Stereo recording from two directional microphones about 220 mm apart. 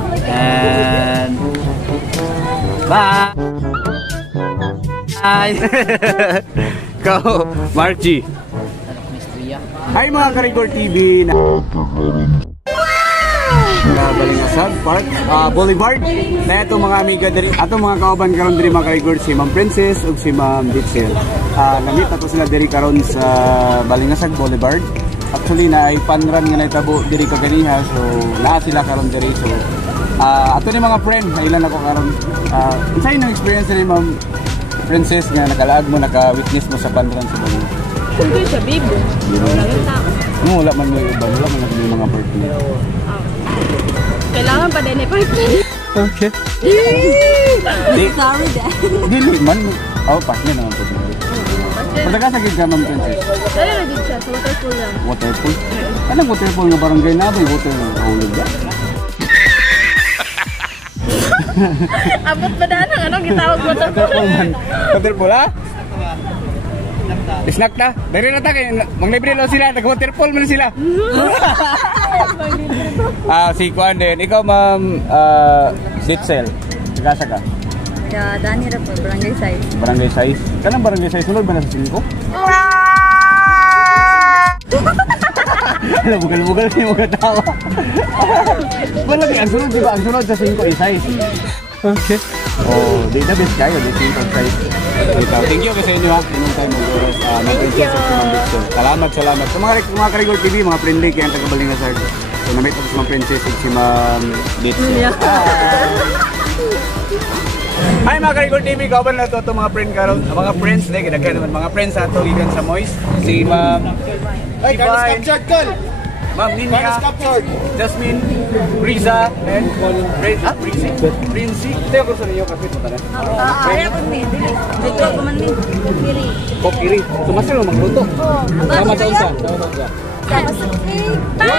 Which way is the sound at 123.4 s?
15° left (ahead or behind).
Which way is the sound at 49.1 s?
20° left (ahead or behind).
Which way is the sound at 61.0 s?
Centre (ahead or behind).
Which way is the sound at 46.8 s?
25° left (ahead or behind).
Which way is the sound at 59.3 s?
Centre (ahead or behind).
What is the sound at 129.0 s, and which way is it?
Speech, 10° left (ahead or behind).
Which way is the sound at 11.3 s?
30° left (ahead or behind).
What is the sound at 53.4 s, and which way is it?
Speech, centre (ahead or behind).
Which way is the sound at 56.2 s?
15° left (ahead or behind).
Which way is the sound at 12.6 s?
Centre (ahead or behind).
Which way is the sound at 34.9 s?
20° left (ahead or behind).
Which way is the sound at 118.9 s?
5° right (ahead or behind).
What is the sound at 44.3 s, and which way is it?
Speech, centre (ahead or behind).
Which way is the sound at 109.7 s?
5° left (ahead or behind).